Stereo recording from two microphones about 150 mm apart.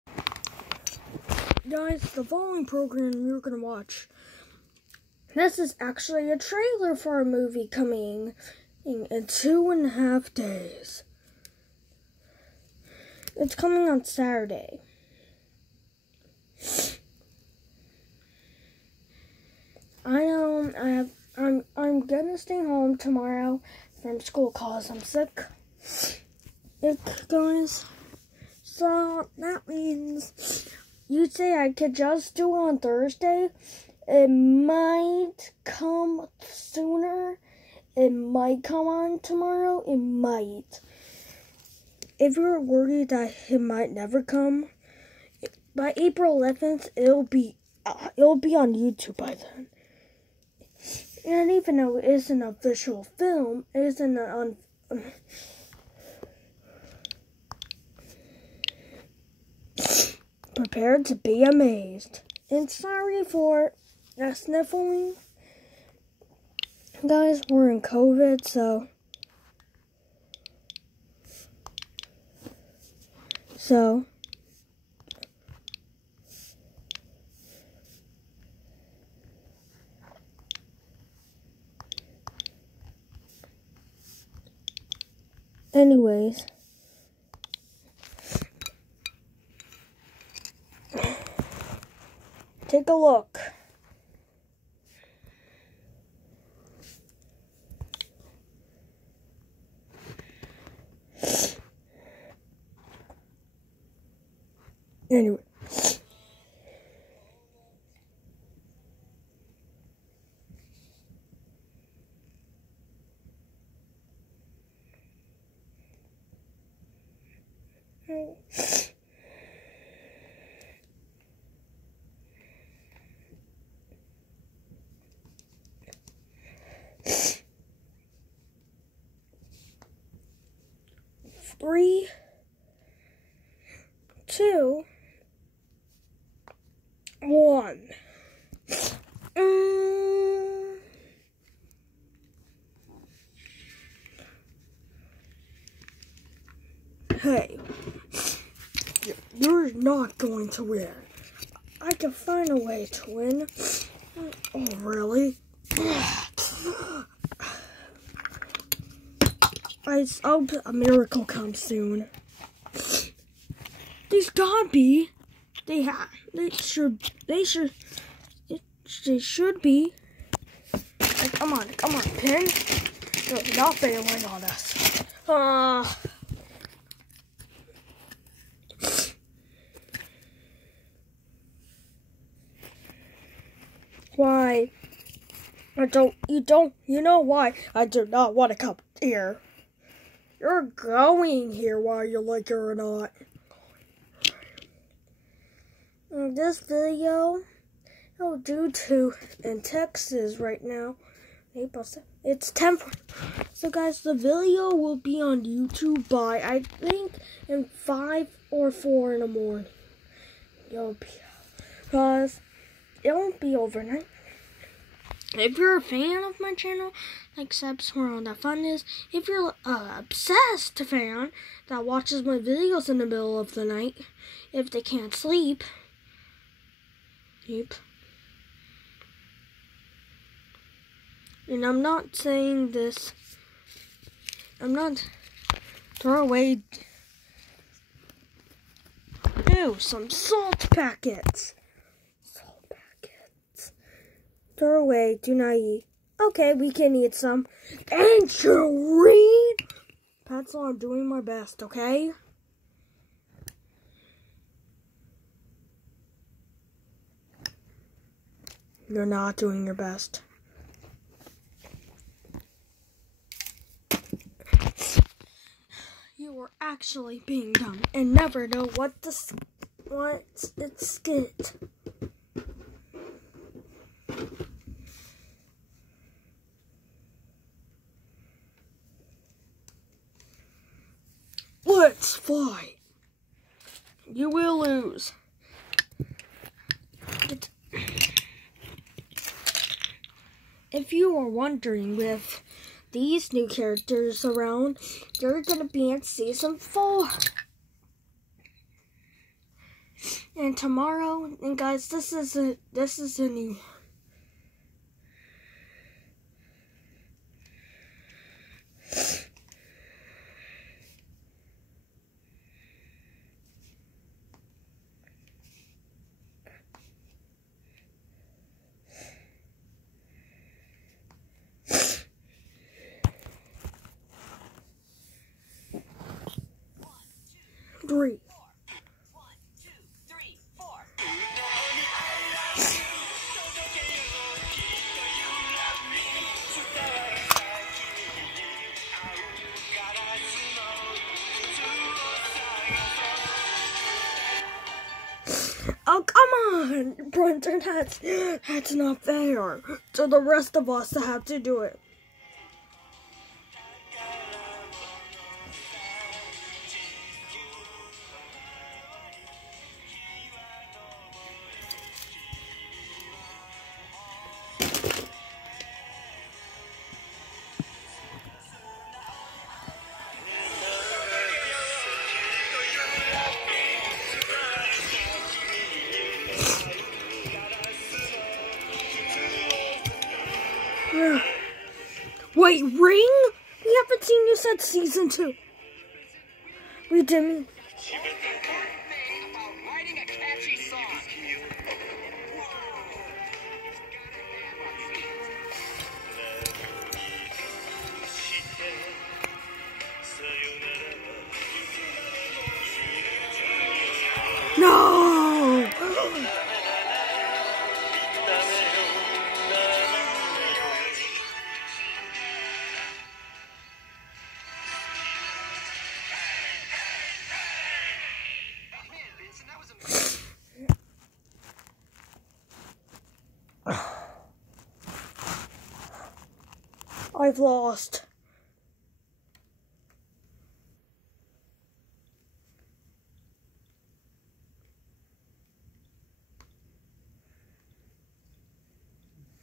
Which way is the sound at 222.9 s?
20° left (ahead or behind).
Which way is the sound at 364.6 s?
55° left (ahead or behind).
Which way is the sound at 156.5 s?
20° right (ahead or behind).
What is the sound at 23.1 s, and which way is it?
Speech, 10° left (ahead or behind).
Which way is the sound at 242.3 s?
10° left (ahead or behind).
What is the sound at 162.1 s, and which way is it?
Dog, 60° left (ahead or behind).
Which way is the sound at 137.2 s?
Centre (ahead or behind).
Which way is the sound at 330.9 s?
25° left (ahead or behind).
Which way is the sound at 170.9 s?
40° left (ahead or behind).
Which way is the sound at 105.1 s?
5° left (ahead or behind).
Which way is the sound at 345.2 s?
10° left (ahead or behind).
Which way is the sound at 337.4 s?
15° left (ahead or behind).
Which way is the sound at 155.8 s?
5° right (ahead or behind).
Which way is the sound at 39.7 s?
15° left (ahead or behind).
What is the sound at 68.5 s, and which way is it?
Speech, 20° left (ahead or behind).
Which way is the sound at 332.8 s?
30° left (ahead or behind).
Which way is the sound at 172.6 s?
70° left (ahead or behind).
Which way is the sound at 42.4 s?
15° left (ahead or behind).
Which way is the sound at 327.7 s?
10° left (ahead or behind).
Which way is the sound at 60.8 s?
10° left (ahead or behind).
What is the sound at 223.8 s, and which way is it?
Speech, 15° right (ahead or behind).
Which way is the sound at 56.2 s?
20° left (ahead or behind).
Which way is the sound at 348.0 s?
Centre (ahead or behind).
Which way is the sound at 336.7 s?
15° left (ahead or behind).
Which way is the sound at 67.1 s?
5° left (ahead or behind).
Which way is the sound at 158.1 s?
65° left (ahead or behind).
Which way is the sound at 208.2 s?
15° right (ahead or behind).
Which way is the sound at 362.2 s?
25° left (ahead or behind).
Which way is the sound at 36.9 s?
10° left (ahead or behind).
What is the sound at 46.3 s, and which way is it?
A woman's voice, centre (ahead or behind).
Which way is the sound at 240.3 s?
Centre (ahead or behind).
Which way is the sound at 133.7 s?
Centre (ahead or behind).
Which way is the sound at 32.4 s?
10° left (ahead or behind).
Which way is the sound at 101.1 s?
5° left (ahead or behind).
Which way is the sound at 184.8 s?
90° left.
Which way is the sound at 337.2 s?
Centre (ahead or behind).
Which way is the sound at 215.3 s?
20° right (ahead or behind).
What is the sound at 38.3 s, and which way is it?
Speech, 5° left (ahead or behind).